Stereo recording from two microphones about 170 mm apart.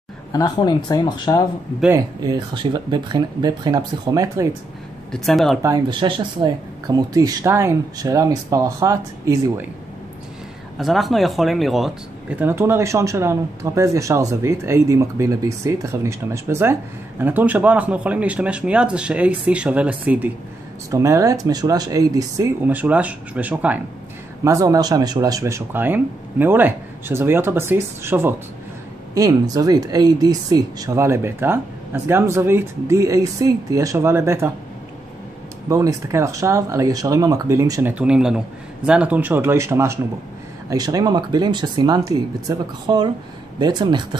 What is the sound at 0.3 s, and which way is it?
Speech, 25° left (ahead or behind).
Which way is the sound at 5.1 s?
Centre (ahead or behind).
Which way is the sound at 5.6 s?
25° right (ahead or behind).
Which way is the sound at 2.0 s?
25° right (ahead or behind).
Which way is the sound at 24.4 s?
20° right (ahead or behind).